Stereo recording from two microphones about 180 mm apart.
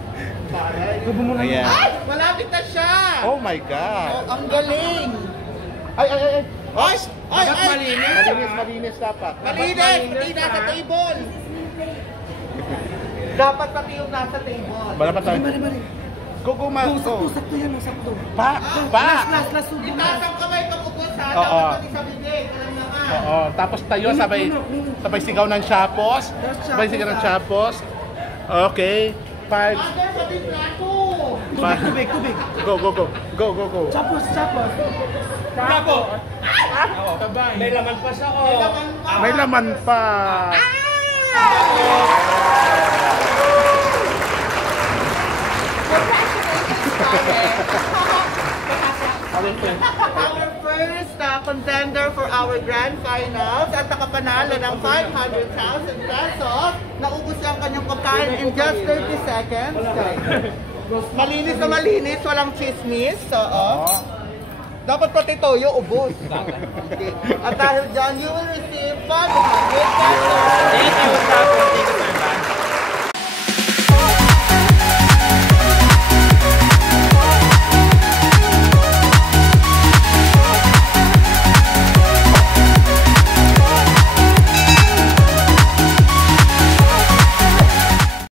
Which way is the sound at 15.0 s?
Centre (ahead or behind).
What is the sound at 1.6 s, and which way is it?
Speech, 65° right (ahead or behind).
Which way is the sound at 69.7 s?
Centre (ahead or behind).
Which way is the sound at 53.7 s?
15° right (ahead or behind).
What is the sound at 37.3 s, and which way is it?
Speech, 50° left (ahead or behind).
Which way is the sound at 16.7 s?
Centre (ahead or behind).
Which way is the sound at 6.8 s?
40° right (ahead or behind).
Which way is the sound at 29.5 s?
10° left (ahead or behind).